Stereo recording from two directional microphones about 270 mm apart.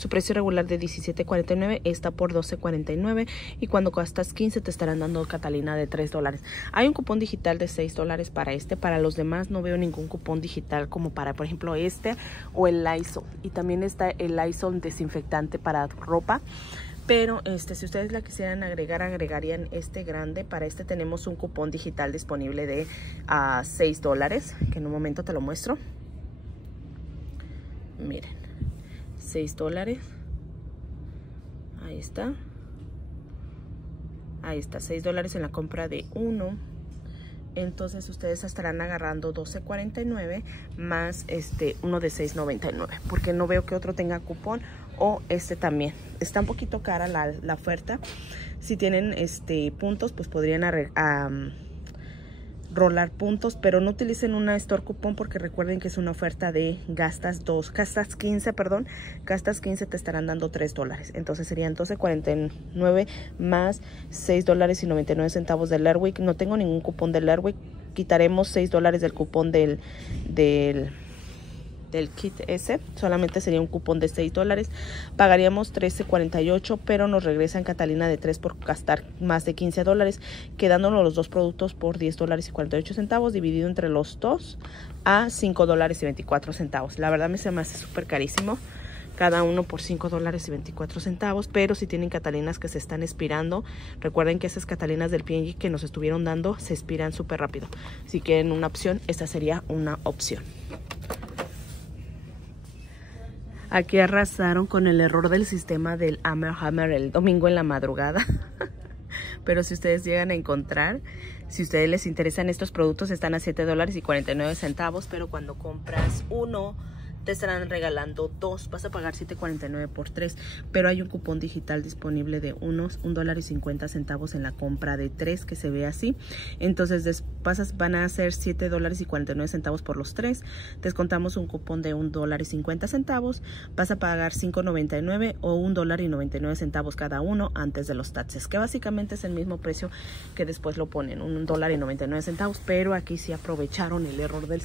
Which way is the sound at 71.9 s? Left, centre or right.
Centre.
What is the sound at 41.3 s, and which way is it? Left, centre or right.
Speech, centre.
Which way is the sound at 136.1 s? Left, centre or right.
Centre.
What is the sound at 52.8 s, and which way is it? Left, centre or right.
Speech, centre.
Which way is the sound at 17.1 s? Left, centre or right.
Centre.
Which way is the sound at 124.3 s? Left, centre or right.
Centre.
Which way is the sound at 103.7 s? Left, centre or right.
Centre.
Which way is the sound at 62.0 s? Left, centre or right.
Centre.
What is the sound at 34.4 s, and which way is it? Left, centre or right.
Speech, centre.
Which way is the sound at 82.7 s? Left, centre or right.
Centre.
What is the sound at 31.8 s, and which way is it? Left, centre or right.
Speech, centre.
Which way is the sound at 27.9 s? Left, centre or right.
Centre.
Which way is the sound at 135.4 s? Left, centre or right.
Right.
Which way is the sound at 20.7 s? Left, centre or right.
Centre.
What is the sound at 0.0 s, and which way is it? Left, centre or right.
Speech, centre.